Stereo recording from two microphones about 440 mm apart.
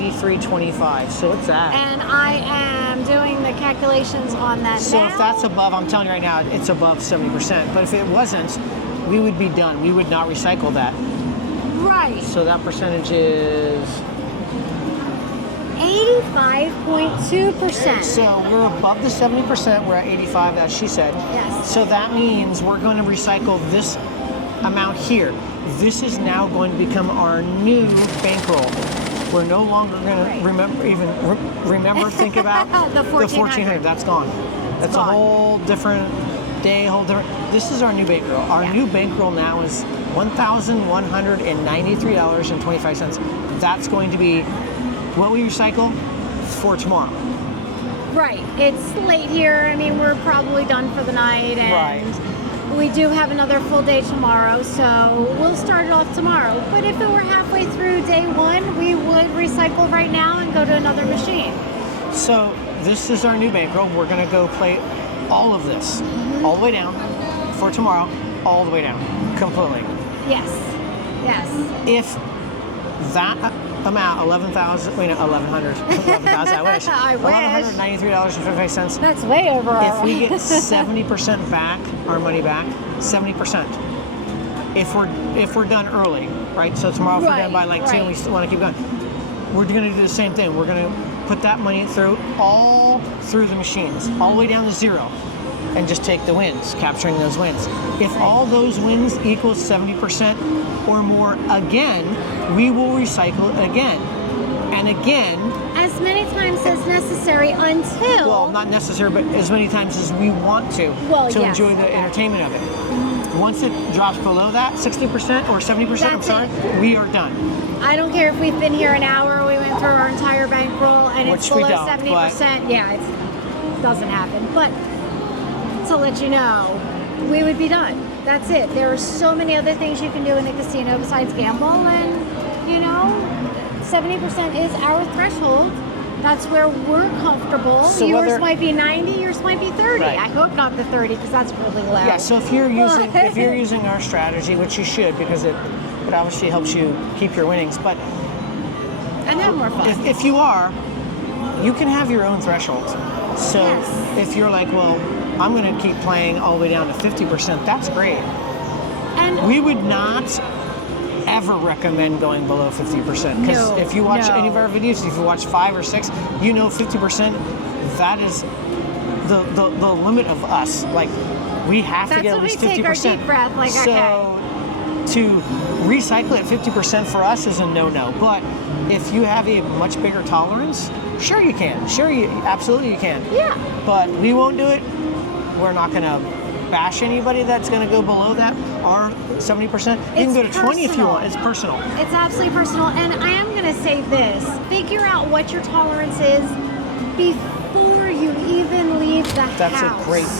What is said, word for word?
eighty-three twenty-five. So what's that? And I am doing the calculations on that so now. So if that's above, I'm telling you right now, it's above seventy percent. But if it wasn't, we would be done. We would not recycle that. Right. So that percentage is eighty-five point two percent. So we're above the seventy percent. We're at eighty-five, as she said. Yes. So that means we're going to recycle this amount here. This is now going to become our new bankroll. We're no longer going right. to remember, even re remember, think about the fourteen hundred. That's gone. It's That's gone. a whole different day, whole different. This is our new bankroll. Our yeah. new bankroll now is one thousand one hundred ninety-three dollars and twenty-five cents. That's going to be what we recycle for tomorrow. Right. It's late here. I mean, we're probably done for the night. And right. we do have another full day tomorrow, so we'll start it off tomorrow. But if it were halfway through day one, we would recycle right now and go to another machine. So this is our new bankroll. We're going to go play all of this, mm-hmm. all the way down for tomorrow, all the way down, completely. Yes. Yes. If that amount, eleven thousand, wait, no, eleven hundred, eleven thousand, I wish. I wish. eleven hundred ninety-three dollars and fifty-five cents. That's way over. If we get seventy percent back, our money back, seventy percent. If we're if we're done early, right? So tomorrow, if right, we're done by like right. two, and we still want to keep going, we're going to do the same thing. We're going to put that money through all through the machines, all the way down to zero, and just take the wins, capturing those wins. If all those wins equals seventy percent or more again, we will recycle again and again. As many times as necessary until... Well, not necessary, but as many times as we want to, well, to yes, enjoy the okay. entertainment of it. Mm-hmm. Once it drops below that, sixty percent or seventy percent, That's I'm sorry, it. we are done. I don't care if we've been here an hour, we went through our entire bankroll, and Which it's below seventy percent. Yeah, it doesn't happen. But to let you know, we would be done. That's it. There are so many other things you can do in the casino besides gamble, and you know, seventy percent is our threshold. That's where we're comfortable. So yours whether, might be ninety, yours might be thirty. Right. I hope not the thirty, because that's really low. Yeah. So if you're using if you're using our strategy, which you should, because it it obviously helps you keep your winnings, but and have more fun. If, if you are, you can have your own threshold. So yes. if you're like, well, I'm going to keep playing all the way down to fifty percent, that's great. And we would not ever recommend going below fifty percent. Because no, if you watch no. any of our videos, if you watch five or six, you know fifty percent, that is the, the, the limit of us. Like, we have that's to get at least fifty percent. That's when we take our deep breath. Like, so okay. to recycle at fifty percent for us is a no-no. But if you have a much bigger tolerance, sure you can. Sure, you absolutely you can. Yeah. But we won't do it. We're not going to bash anybody that's going to go below that, or seventy percent. You it's can go to personal. twenty if you want. It's personal. It's absolutely personal. And I am going to say this. Figure out what your tolerance is before you even leave the that's house. That's a great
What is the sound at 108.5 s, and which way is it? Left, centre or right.
Speech, left.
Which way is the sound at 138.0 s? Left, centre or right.
Centre.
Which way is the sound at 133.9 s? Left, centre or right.
Centre.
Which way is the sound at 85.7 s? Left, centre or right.
Left.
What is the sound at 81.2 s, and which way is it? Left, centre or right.
Speech, left.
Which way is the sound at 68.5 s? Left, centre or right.
Left.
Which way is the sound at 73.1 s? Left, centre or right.
Left.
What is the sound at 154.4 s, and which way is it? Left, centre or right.
Speech, left.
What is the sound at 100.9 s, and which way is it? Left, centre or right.
Speech, left.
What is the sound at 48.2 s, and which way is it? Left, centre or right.
A woman's voice, right.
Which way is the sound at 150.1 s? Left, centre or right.
Left.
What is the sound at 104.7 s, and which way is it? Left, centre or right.
Speech, left.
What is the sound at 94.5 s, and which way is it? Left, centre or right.
Speech, left.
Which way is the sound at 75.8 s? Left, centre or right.
Right.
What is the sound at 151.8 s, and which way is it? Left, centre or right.
Speech, left.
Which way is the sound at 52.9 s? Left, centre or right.
Right.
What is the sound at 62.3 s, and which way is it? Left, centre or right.
Speech, left.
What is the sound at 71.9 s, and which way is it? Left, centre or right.
Speech, left.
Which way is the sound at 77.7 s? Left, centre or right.
Left.